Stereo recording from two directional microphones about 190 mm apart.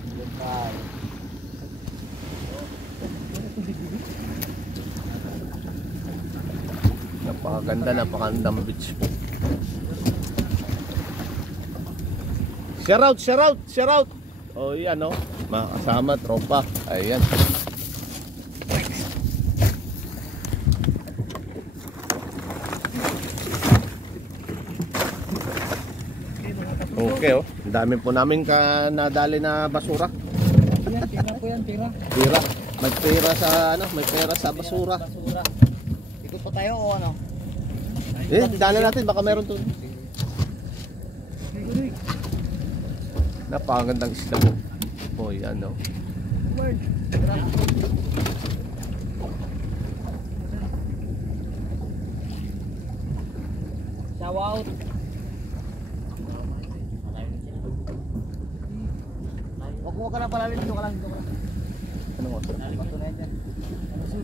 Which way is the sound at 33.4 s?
25° right (ahead or behind).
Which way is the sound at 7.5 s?
20° right (ahead or behind).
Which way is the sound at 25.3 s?
15° right (ahead or behind).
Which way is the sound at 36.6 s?
50° left (ahead or behind).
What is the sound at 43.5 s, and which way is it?
Speech, 10° right (ahead or behind).